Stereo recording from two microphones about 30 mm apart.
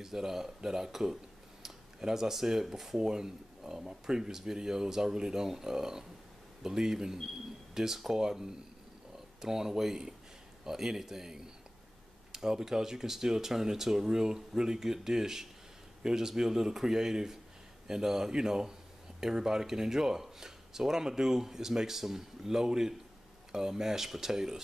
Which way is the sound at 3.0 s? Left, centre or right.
Right.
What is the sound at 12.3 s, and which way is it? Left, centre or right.
Speech, centre.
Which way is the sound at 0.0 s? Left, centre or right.
Centre.